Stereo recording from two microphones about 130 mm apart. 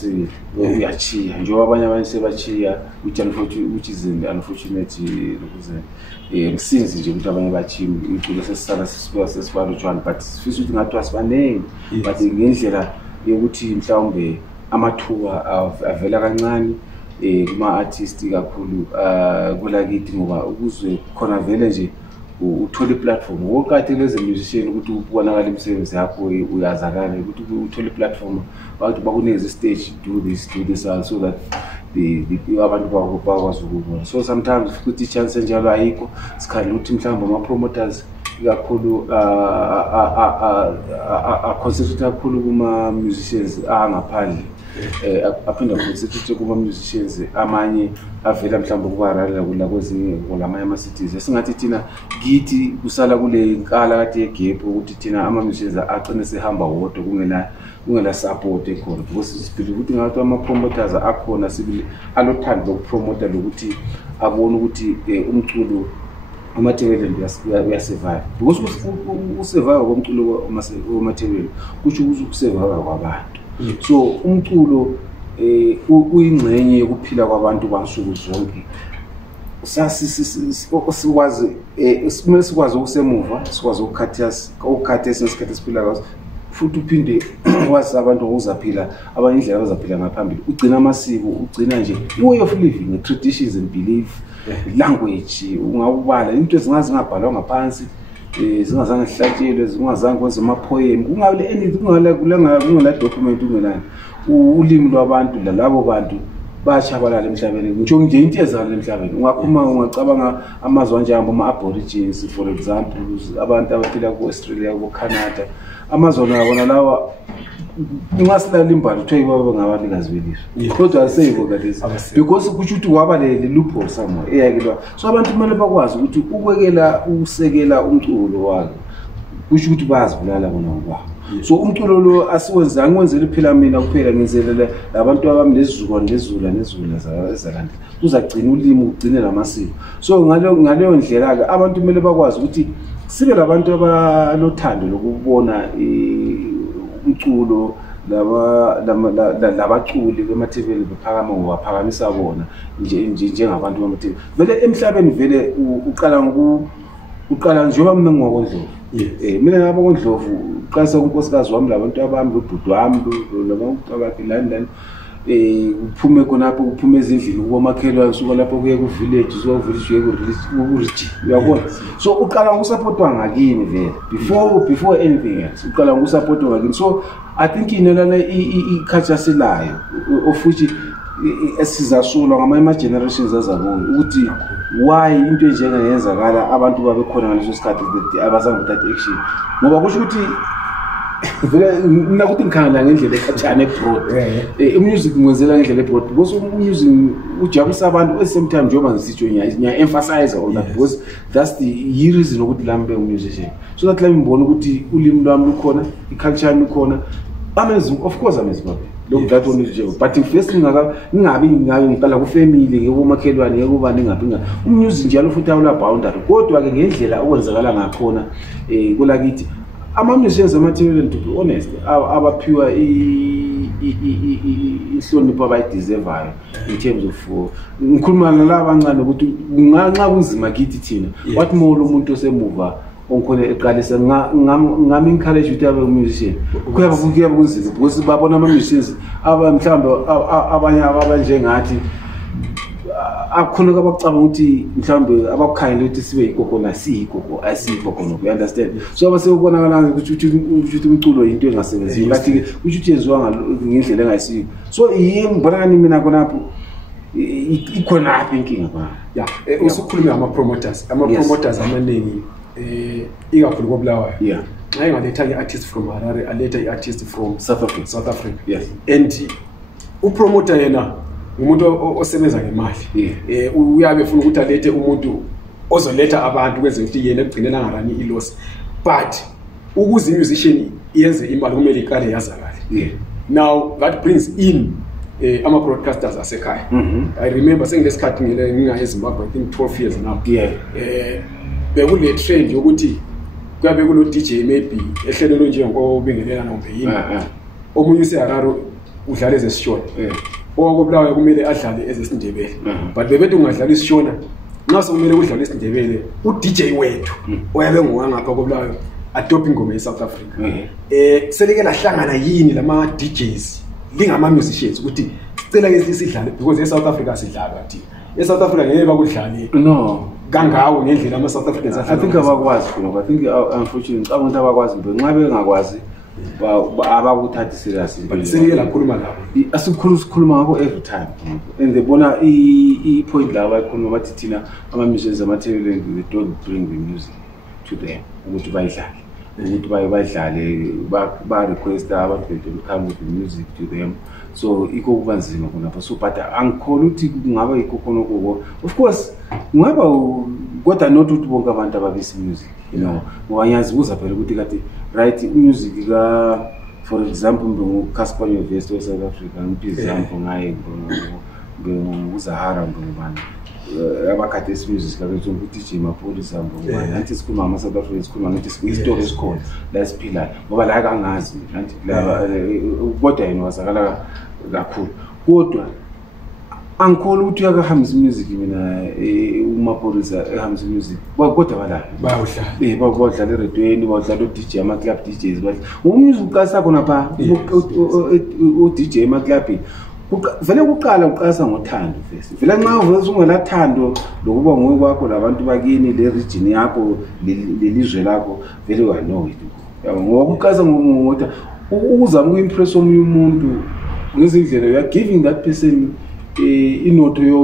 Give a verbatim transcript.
uyachiya njengoba abanye abantu sebachiya which unfortunately which is unfortunate ukuze ngisinzi nje ukuthi abanye bachiya impilo sesisala sisibuya sesibalutshwana but sifisa ukuthi ngathi asibanenge but ngendlela yokuthi mhlawumbe amathuba avela kancane eh kuma artists kakhulu kulakithi ngoba ukuzwe khona vele nje uthole platform wonke lezi musician ukuthi ubonakala imisebenzi yakho uyazakala ukuthi uthole platform bathi bakunikeza stage do this do this so that the the abantu bakwazi ukubona so sometimes ukuthi chance njalo ayikho sikhala ukuthi mhlawumbe ama promoters kakhulu a a concentrate kakhulu kuma musicians angaphandle eh aphinda concentrate kuma musicians amanye avela mhlawumbe kubarala kula kwezinye kulamanye ama cities esingathi thina kithi kusala kule nkala kade egap ukuthi thina ama musicians aqine sehamba wodwa kungela kungela support ekhona because sibili ukuthi ngathi ama promoters akhona sibili alothanda lokupromote lokuthi abone ukuthi umculo amathebele uyasurvive because usurvive komculo amathebele kusho ukuthi ukusurvive kwabantu so umculo eh uyingcenye yokuphila kwabantu bansuku zonke sasizikwazi esimele sikwazi ukusemuva sikwazi ukukhathasa ukukhathasa isikhathi esiphila ngaso futhi uphinde wazi abantu ukuzaphila abanye indlela abazaphila ngaphambili ugcina amasiko ugcina nje way of living traditions and belief language ungawubala into ezingazi ngabhalwa ngaphansi zingazange sihlatshelwe zingazange kwenza ama poem kungabe anything kungala kungala document ungelani ulimi lwabantu lalabo bantu bachabalala emhlabeni ngisho nje into ezala emhlabeni ungaphuma ungacabanga amazwe njambo ama aborigines for example abantu abaphila ku Australia ku Canada amazwe ngabona lawa ungasilala imbali uthe baba ngabanikazi belizwe kodwa aseyibo kalezi because kusho ukuthi wabalele loophole somewhere eyakilwa so abantu kumele bakwazi ukuthi ukwekela usekela umculo wakhe kusho ukuthi bazibulala bona ngoba so umculo lo asiwenza ngwenzele phela mina kuphela ngenzelela labantu abamlezizukwane lezula nezula zalandela uzagcina ulimi ugcine lamasiko so ngaleyo ngaleyo ndlela ke abantu kumele bakwazi ukuthi sibe labantu abalothando lokubona umculo laba labaculi bemathebeli bephakama ngowaphakamisa bona nje njengabantu bamathebeli vele emhlabeni vele uqala ngoku uqala njengoba mina ngokondlovu eh mina ngaba kondlovu uqasa unkosikazi wami labantu abami lobhudu wami labantu abakhe London eh uphume khonapho uphume ezindlini kubomakhelwa usuka lapho kuye ku village usuka ku village ku region uyabona so uqala ukusupportwa ngakini vele before before anything else uqala ukusupportwa ngakini so I think inelana i culture silayo of which esizasulwa ngama generations azabona ukuthi why into enjenga yenzakala abantu babe khona ngaleso sikhathi abazange uthathe action ngoba kusho ukuthi vele mina ukuthi ngikhangela ngendlela ekhatshana ebroad eh music ngwenzela ngendlela ebroad because umusic ujabulisa abantu at the same time njengoba ngisitsho nya emphasize on that because that's the reason ukuthi lambe umusician so that lami ngibona ukuthi ulimi lwami lukhona iculture yami ikhona amazing of course amazing lokho that one nje but first ngaka ngingabi ngayo ngiqala ku family ngekumakhelwane ngekuba ningabi umusic njalo futhi awula boundary kodwa ke ngendlela okwenzakala ngakhona eh kulakithi ama musicians amathebeleni to be honest abaphiwa ihlonipho abayideservayo in terms of ngikhuluma nalabo abancane ukuthi nganxa kunzima kithi thina what more umuntu osemuva onkhona eqalisa ngami encourage ukuthi abe musician kuyaba kuyaba kunzima because babona ama musicians aba mhlawumbe abanye abanje ngathi akukhona abakucabanga ukuthi mhlawumbe abakukhayela ukuthi sibe ikokona siyikoko asiyikoko you understand so abasebonakala ukuthi ukuthi umculo into engasebenzi ngathi ukuthi yenziwa ngendlela engayisiyo so ngibona mina khonapho ikhona apha inkinga ba yeah usukhuluma ama promoters ama promoters amaningi eh ikakhulu koBulawayo yeah xa ingaletha i-artist from Harare aletha i-artist from South Africa South Africa yes and upromoter yena umuntu osebenza ngemali eh uyabe ufuna ukuthi alethe umuntu ozoletha abantu kwenze ukuthi yena egcinela ngarani iloss but ukuze imusician yenze imali kumele iqale yazakale yeah now that brings in eh ama broadcasters asekhaya I remember sengilesikhathi ngile nginga eZimbabwe I think twelve years now yeah eh bekule trend yokuthi kuyabe kulo D J maybe ehlelelo nje ngobingelela nombe yini omunye useHarare udlala ezesishona okoBulawayo kumele adlale ezesindebele but bebethi ungadlala isishona nase kumele udlale isindebele u D J wethu oyabe ngowangapha koBulawayo adoping ngoma eSouth Africa eh seleke lahlangana yini lama D Js lingama musicians ukuthi sicela ke sidlale because eSouth Africa sidlala kathi eSouth Africa ngeke bakudlale no kangawo ngendlela ama South Africans I think abakwazi ngoba I think unfortunately abantu abakwazi nxa bengakwazi ba abakuthatha serious but selike lakhuluma lapho asikhuluma sikhuluma ngako every time and they bona i point la bayikhuluma bathi thina ama musicians amathebeleni they don't bring the music to them ukuthi bayidlale ukuthi bayidlale ba request abantu to come with the music to them so iko kubanzima khona so but angikholwa ukuthi kungaba ikokono kubo of course ngaba kodwa not ukuthi bonke abantu ababisi music you know ngoba ngiyazibuza phela ukuthi kati right music ka for example ngo Casper University of South Africa ngipizampo ngaye ngo uZahara ngobani abakade music kabezo ukuthi D J Mapolisa ngobani anti sikhuluma ama South Africans sikhuluma ngathi story is called let's pillar ngoba la kangazi anti kodwa yena wasakala kakhulu kodwa angikholwa ukuthi uyakahambisa music mina uMapolisa ehambisa music kodwa bala bayawudlala eh bayawudlala eredweni bayawudlala u D J ama club D Js bathi umusic uqasa khona pha u D J ama club vele kuqala uqasa ngothando first vele nxa uveza ungelathando lokuba nguwe kwakho labantu bakini le region yakho lelizwe lakho vele wa know it yabo ngoba uqasa ngotha uzama ukuimpress omunye umuntu ngezindlela you are giving that person inotho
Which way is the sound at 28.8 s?
20° right (ahead or behind).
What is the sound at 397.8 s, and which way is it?
Speech, 15° right (ahead or behind).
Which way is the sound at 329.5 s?
15° right (ahead or behind).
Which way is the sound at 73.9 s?
10° right (ahead or behind).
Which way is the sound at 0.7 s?
20° right (ahead or behind).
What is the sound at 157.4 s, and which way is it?
A man's voice, 20° right (ahead or behind).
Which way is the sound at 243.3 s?
15° right (ahead or behind).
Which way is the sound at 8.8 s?
10° right (ahead or behind).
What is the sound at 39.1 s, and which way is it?
Speech, 15° right (ahead or behind).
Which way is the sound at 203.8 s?
15° right (ahead or behind).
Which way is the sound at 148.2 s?
15° right (ahead or behind).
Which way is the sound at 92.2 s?
15° right (ahead or behind).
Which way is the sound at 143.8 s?
20° right (ahead or behind).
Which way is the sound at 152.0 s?
15° right (ahead or behind).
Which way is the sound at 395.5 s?
20° right (ahead or behind).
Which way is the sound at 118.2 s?
20° right (ahead or behind).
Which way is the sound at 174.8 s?
15° right (ahead or behind).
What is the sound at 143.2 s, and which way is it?
A man's voice, 15° right (ahead or behind).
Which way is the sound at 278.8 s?
25° left (ahead or behind).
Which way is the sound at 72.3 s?
15° right (ahead or behind).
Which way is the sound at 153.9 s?
15° right (ahead or behind).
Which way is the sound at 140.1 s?
15° right (ahead or behind).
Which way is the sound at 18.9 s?
20° right (ahead or behind).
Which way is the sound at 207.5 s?
15° right (ahead or behind).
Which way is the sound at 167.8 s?
20° right (ahead or behind).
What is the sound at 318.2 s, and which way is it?
Speech, 20° left (ahead or behind).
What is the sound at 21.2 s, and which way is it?
A man's voice, 20° right (ahead or behind).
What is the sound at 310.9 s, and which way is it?
Speech, 20° left (ahead or behind).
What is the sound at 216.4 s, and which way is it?
A man's voice, 10° right (ahead or behind).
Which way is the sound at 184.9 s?
15° right (ahead or behind).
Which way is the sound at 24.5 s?
15° right (ahead or behind).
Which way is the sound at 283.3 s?
20° left (ahead or behind).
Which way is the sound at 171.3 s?
10° right (ahead or behind).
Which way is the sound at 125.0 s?
20° right (ahead or behind).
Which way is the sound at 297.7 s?
20° left (ahead or behind).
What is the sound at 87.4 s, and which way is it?
A man's voice, 20° right (ahead or behind).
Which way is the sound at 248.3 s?
20° right (ahead or behind).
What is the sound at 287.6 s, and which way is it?
Speech, 25° left (ahead or behind).